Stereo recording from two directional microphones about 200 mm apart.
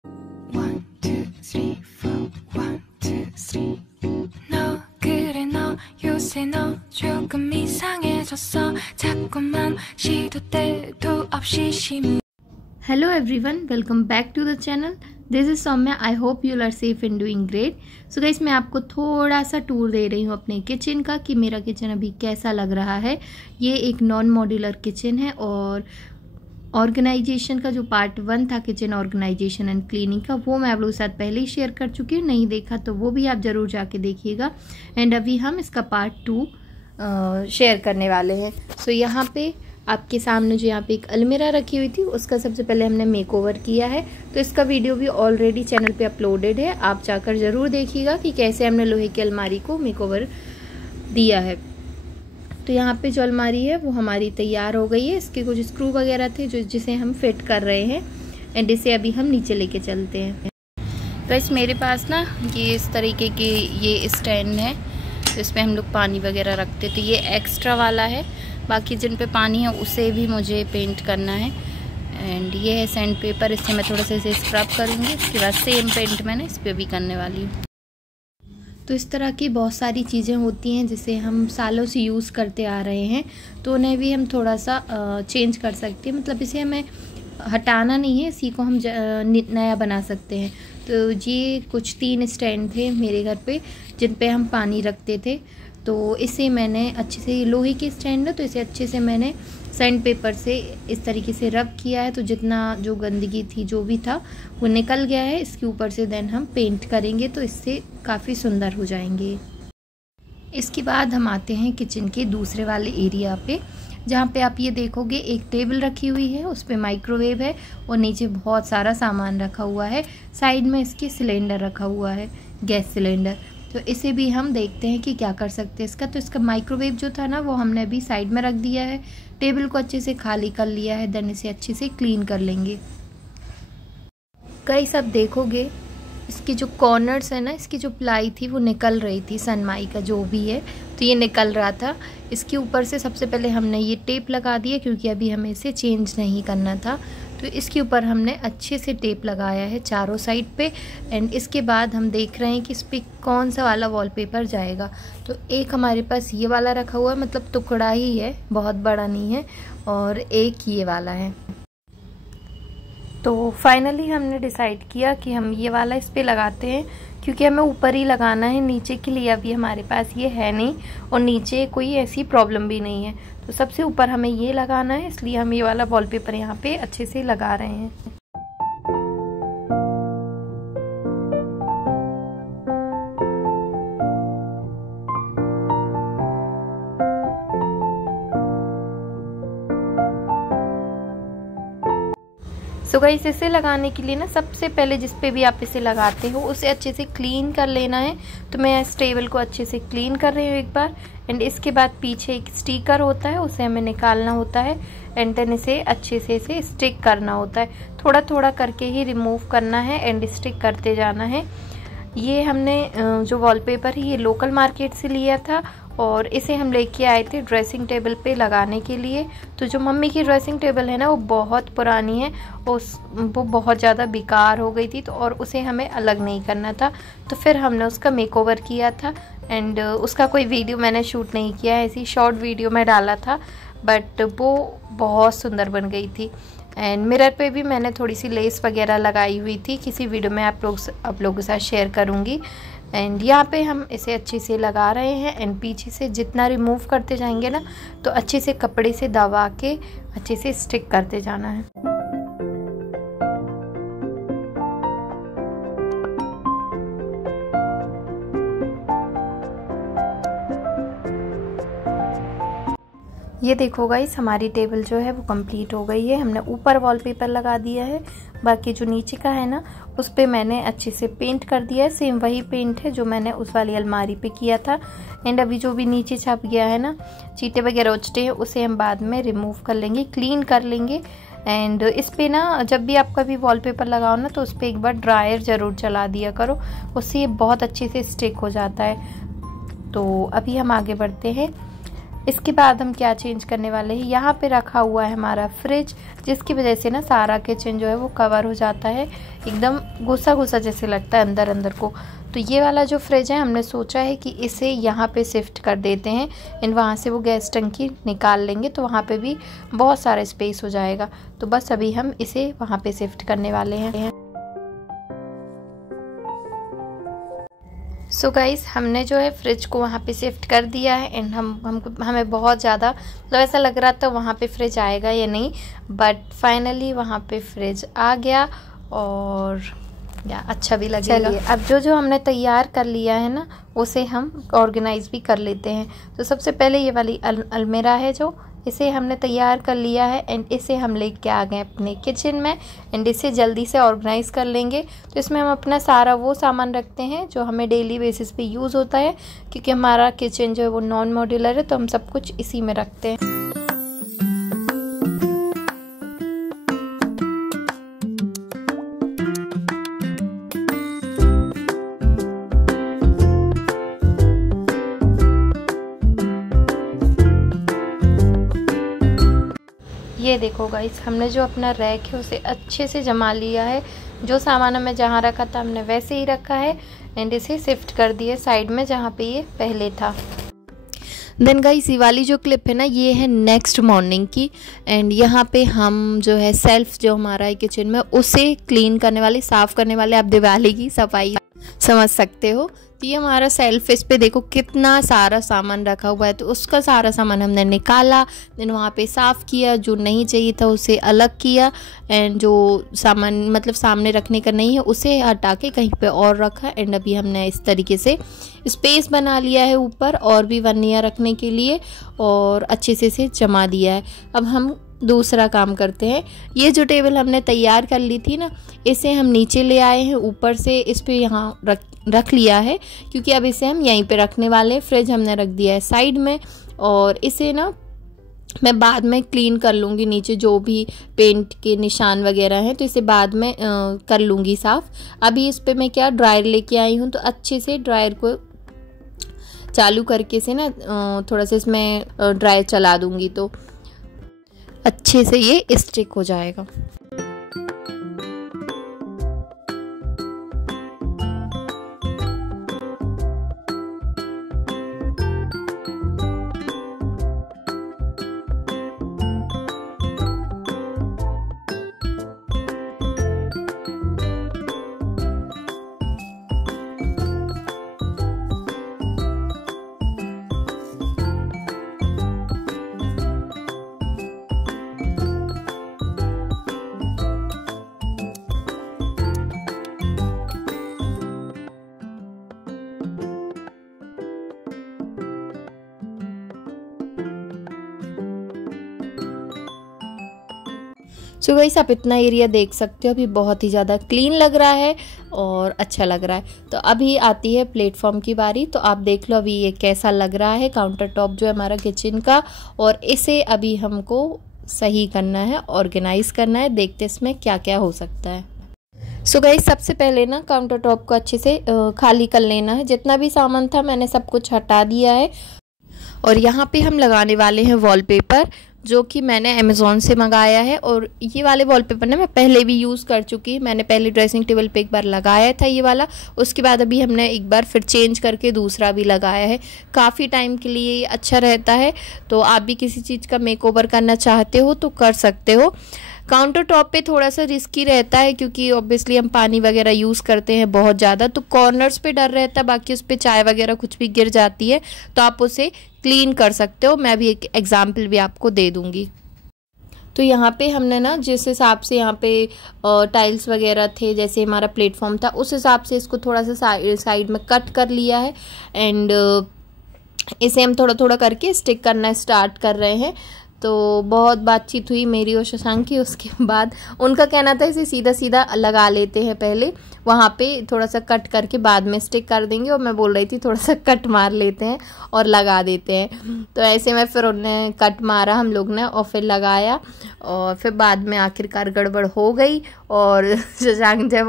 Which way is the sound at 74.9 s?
15° right (ahead or behind).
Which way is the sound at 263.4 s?
10° left (ahead or behind).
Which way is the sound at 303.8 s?
Centre (ahead or behind).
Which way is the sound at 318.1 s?
5° left (ahead or behind).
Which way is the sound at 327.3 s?
5° left (ahead or behind).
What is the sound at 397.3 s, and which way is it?
A woman's voice, 40° left (ahead or behind).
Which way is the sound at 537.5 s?
40° left (ahead or behind).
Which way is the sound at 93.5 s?
Centre (ahead or behind).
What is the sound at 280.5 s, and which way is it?
A woman's voice, 5° left (ahead or behind).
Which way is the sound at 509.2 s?
40° left (ahead or behind).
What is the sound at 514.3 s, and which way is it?
A woman's voice, 30° left (ahead or behind).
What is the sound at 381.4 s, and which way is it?
A woman's voice, 40° left (ahead or behind).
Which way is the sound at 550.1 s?
30° left (ahead or behind).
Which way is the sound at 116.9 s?
5° left (ahead or behind).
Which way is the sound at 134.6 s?
10° left (ahead or behind).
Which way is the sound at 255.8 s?
Centre (ahead or behind).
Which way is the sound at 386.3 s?
40° left (ahead or behind).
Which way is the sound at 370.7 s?
5° left (ahead or behind).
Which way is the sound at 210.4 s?
5° left (ahead or behind).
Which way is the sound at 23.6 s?
5° left (ahead or behind).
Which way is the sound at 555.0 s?
20° left (ahead or behind).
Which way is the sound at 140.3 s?
5° left (ahead or behind).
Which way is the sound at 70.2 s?
Centre (ahead or behind).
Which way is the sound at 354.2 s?
Centre (ahead or behind).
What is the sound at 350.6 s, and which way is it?
A woman's voice, 5° right (ahead or behind).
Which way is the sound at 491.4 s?
35° left (ahead or behind).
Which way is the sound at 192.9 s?
5° left (ahead or behind).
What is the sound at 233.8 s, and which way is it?
A woman's voice, centre (ahead or behind).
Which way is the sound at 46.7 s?
5° left (ahead or behind).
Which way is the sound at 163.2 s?
10° left (ahead or behind).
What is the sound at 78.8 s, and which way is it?
Speech, 5° left (ahead or behind).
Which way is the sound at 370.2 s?
5° left (ahead or behind).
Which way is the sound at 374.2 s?
5° left (ahead or behind).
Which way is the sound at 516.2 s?
40° left (ahead or behind).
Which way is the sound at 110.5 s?
5° left (ahead or behind).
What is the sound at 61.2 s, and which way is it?
A woman's voice, 10° right (ahead or behind).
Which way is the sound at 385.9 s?
25° left (ahead or behind).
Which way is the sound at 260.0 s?
Centre (ahead or behind).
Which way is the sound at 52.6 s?
5° left (ahead or behind).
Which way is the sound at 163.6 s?
10° left (ahead or behind).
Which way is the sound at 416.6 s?
35° left (ahead or behind).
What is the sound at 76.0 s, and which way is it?
Speech, 5° right (ahead or behind).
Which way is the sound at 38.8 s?
Centre (ahead or behind).